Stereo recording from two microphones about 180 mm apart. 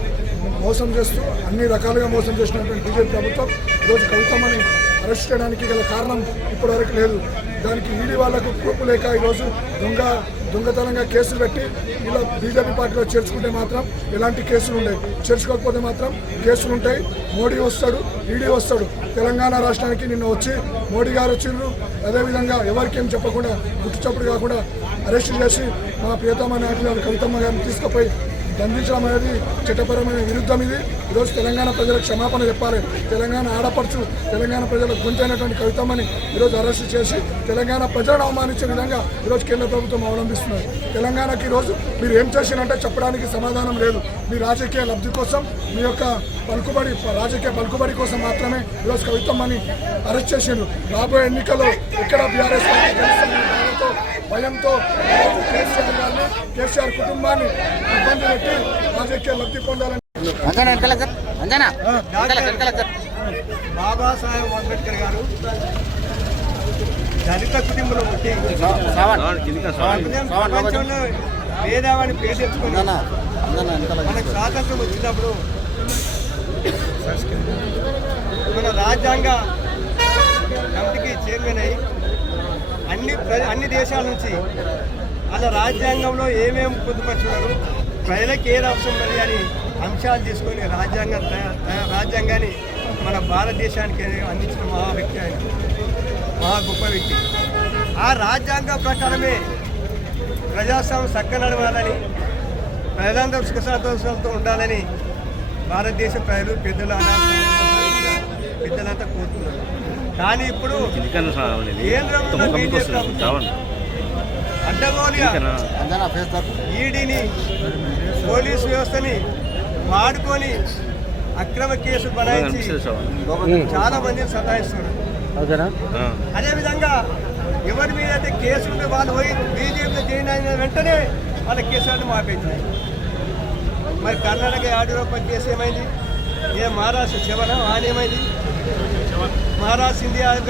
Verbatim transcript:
మోసం చేస్తూ అన్ని రకాలుగా మోసం చేసినటువంటి బీజేపీ ప్రభుత్వం ఈరోజు కవితమ్మని అరెస్ట్ చేయడానికి గల కారణం ఇప్పటివరకు లేదు. దానికి ఈడీ వాళ్లకు ప్రూఫ్ లేక ఈరోజు దొంగ దొంగతనంగా కేసులు పెట్టి ఇలా బీజేపీ పార్టీలో చేర్చుకుంటే మాత్రం ఎలాంటి కేసులు ఉండవు, చేర్చుకోకపోతే మాత్రం కేసులు ఉంటాయి. మోడీ వస్తాడు, ఈడీ వస్తాడు. తెలంగాణ రాష్ట్రానికి నిన్న వచ్చి మోడీ గారు వచ్చిండ్రు. అదేవిధంగా ఎవరికేం చెప్పకుండా గుర్తుచప్పుడు కాకుండా అరెస్ట్ చేసి మా ప్రియతమ నాయకులు కవితమ్మ గారిని తీసుకుపోయి బంధించడం అనేది చట్టపరమైన విరుద్ధం. ఇది ఈరోజు తెలంగాణ ప్రజలకు క్షమాపణ చెప్పాలి. తెలంగాణ ఆడపడుచు తెలంగాణ ప్రజలకు గొంతైనటువంటి కవితమ్మని ఈరోజు అరెస్ట్ చేసి తెలంగాణ ప్రజలను అవమానించే విధంగా ఈరోజు కేంద్ర ప్రభుత్వం అవలంబిస్తున్నారు. తెలంగాణకి ఈరోజు మీరు ఏం చేసినంటే చెప్పడానికి సమాధానం లేదు. మీ రాజకీయ లబ్ధి కోసం, మీ యొక్క పలుకుబడి రాజకీయ పలుకుబడి కోసం మాత్రమే ఈరోజు కవితమ్మని అరెస్ట్ చేసిండ్రు. రాబోయే ఎన్నికల్లో ఎక్కడ బీఆర్ఎస్ పార్టీ గెలుస్తుందనే బాధతో భయంతో కేసీఆర్ గారిని కేసీఆర్ కుటుంబాన్ని ఇబ్బంది పెట్టి రాజకీయ లబ్ధి పొందాలని బాబాసాహెబ్ అంబేద్కర్ గారు దళిత కుటుంబంలో పుట్టి ప్రపంచంలో మేధావాన్ని పేరు తెచ్చుకుని మనకు స్వాతంత్రం వచ్చినప్పుడు మన రాజ్యాంగ కమిటీకి చైర్మన్ అయ్యి అన్ని అన్ని దేశాల నుంచి అలా రాజ్యాంగంలో ఏమేమి పొందుపరుచున్నారు, ప్రజలకు ఏది అవసరం ఉంది అని అంశాలు తీసుకొని రాజ్యాంగం రాజ్యాంగాన్ని మన భారతదేశానికి అందించిన మహా వ్యక్తి ఆయన, మహా గొప్ప వ్యక్తి. ఆ రాజ్యాంగం ప్రకారమే ప్రజాస్వామ్యం చక్క నడవాలని, ప్రజలందరూ సుఖ సంతోషాలతో ఉండాలని భారతదేశ ప్రజలు పెద్దలు పెద్దలంతా కోరుతున్నారు. కానీ ఇప్పుడు కేంద్రంలో బీజేపీ ప్రభుత్వం అడ్డగోలుగా ఈడీని పోలీసు వ్యవస్థని వాడుకొని అక్రమ కేసులు బనాయించి చాలా మందిని సతాయిస్తున్నారు. అదేవిధంగా ఎవరి మీద అయితే కేసులు వాళ్ళు పోయి బీజేపీలో జాయిన్ అయిన వెంటనే వాళ్ళ కేసులను మాపేసినాయి. మరి కర్ణాటక యాడూరప్ప కేసు ఏమైంది? ఏ మహారాష్ట్ర శివన ఆయన ఏమైంది? మహారాష్ట్ర ఇండియా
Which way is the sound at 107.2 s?
65° left (ahead or behind).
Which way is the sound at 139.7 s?
5° left (ahead or behind).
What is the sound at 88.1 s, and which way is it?
Speech, 5° left (ahead or behind).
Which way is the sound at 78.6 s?
45° right (ahead or behind).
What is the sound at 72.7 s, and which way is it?
Speech, 20° left (ahead or behind).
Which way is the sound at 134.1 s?
5° left (ahead or behind).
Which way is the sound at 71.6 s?
5° left (ahead or behind).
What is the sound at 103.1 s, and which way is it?
A man's voice, 5° left (ahead or behind).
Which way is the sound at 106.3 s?
5° left (ahead or behind).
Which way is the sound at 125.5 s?
15° right (ahead or behind).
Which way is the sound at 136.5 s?
5° left (ahead or behind).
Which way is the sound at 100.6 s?
5° left (ahead or behind).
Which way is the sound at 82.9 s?
Centre (ahead or behind).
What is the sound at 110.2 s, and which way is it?
A man's voice, centre (ahead or behind).